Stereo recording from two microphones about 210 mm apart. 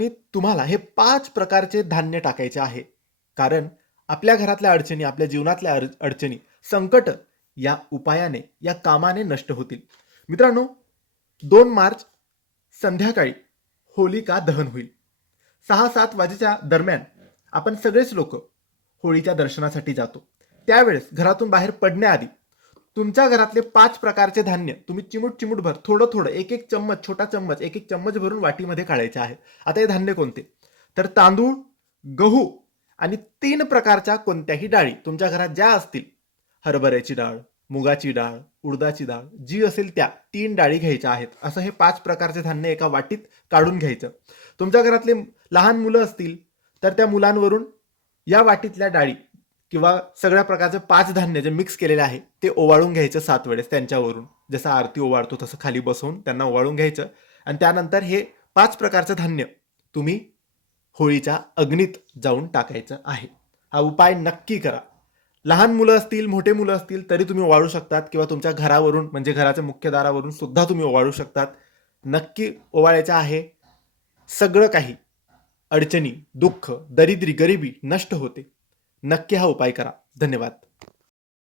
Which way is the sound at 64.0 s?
35° left (ahead or behind).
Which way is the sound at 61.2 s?
40° left (ahead or behind).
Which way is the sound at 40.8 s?
45° left (ahead or behind).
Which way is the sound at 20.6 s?
50° left (ahead or behind).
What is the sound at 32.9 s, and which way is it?
Speech, 45° left (ahead or behind).